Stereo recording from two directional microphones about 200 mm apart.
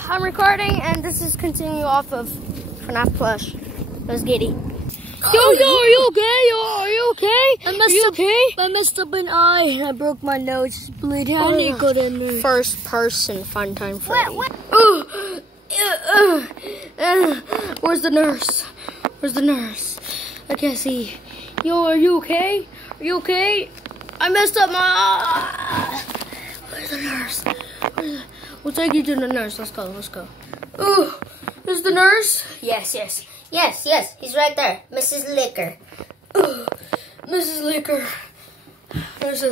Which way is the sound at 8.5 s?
30° right (ahead or behind).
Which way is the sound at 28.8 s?
Centre (ahead or behind).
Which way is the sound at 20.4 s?
Centre (ahead or behind).